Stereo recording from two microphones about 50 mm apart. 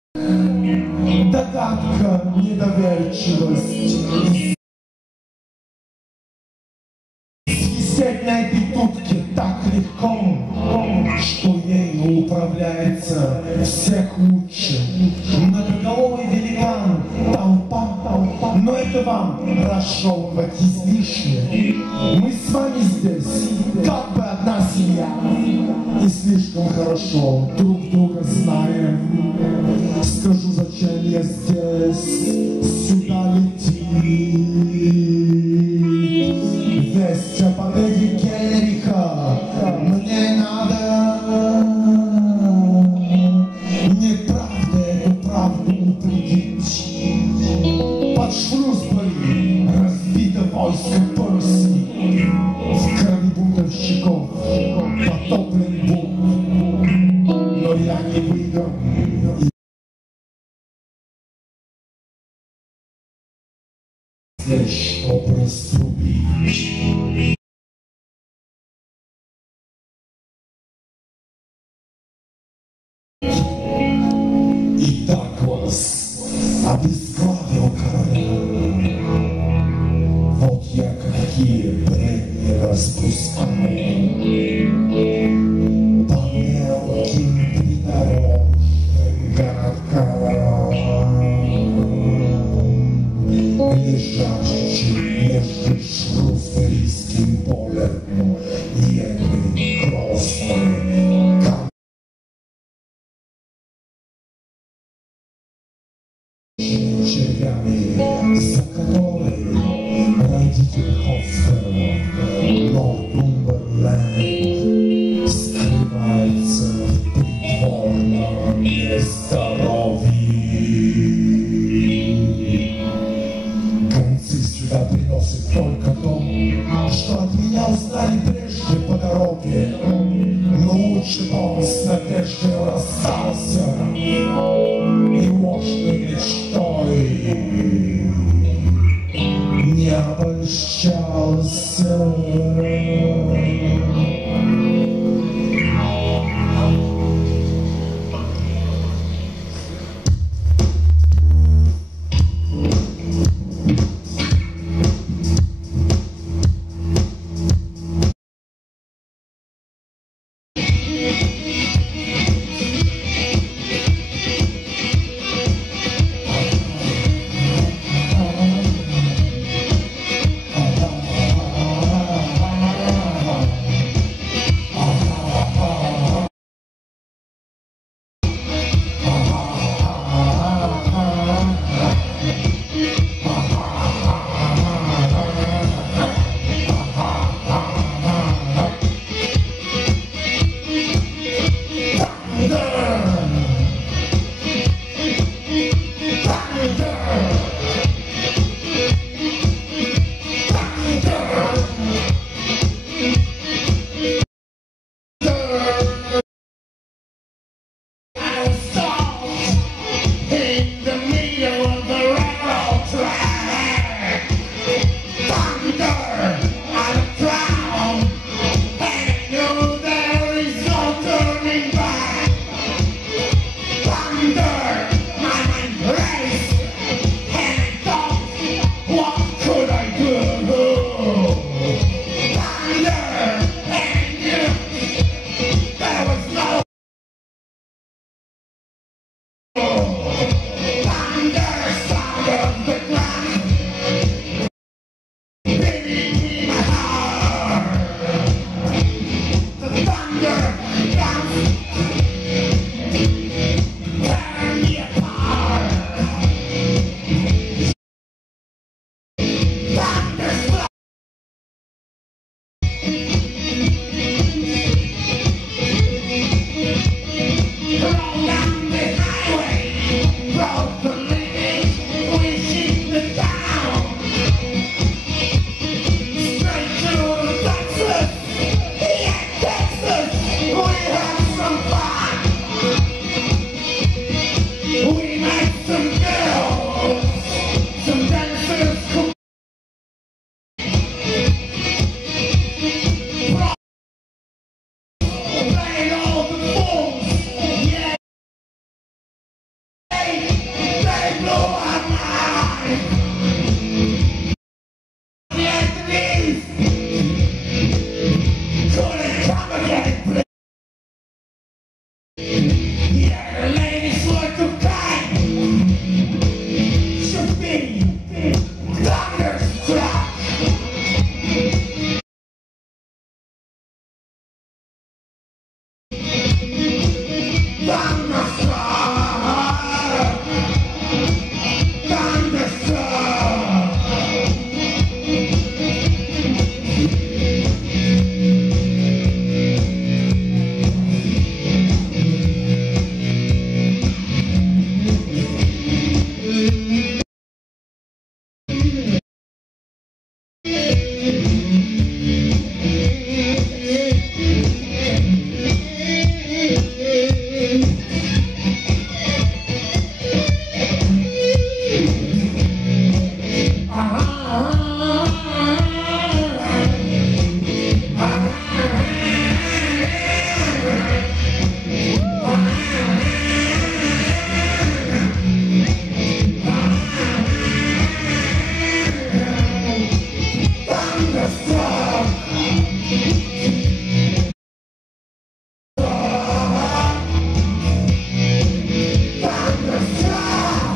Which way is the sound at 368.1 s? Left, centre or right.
Centre.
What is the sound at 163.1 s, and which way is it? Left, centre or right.
Music, centre.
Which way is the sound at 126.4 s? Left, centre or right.
Centre.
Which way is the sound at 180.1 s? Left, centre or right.
Left.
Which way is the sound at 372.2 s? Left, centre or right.
Centre.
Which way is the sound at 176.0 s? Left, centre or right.
Centre.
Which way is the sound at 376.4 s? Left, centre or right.
Centre.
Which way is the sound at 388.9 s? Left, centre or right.
Left.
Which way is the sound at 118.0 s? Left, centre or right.
Centre.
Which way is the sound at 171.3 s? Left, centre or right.
Centre.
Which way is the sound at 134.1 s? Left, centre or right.
Left.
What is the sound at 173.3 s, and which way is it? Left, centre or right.
Music, left.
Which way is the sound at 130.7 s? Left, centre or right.
Left.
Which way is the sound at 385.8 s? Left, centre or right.
Centre.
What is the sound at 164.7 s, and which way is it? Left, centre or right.
Music, left.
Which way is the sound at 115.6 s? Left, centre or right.
Left.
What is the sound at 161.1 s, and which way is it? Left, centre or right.
Music, centre.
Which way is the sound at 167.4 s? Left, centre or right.
Left.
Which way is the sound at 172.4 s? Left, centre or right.
Centre.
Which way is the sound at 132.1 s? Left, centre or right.
Centre.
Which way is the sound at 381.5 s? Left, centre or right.
Centre.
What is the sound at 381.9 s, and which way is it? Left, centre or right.
Music, left.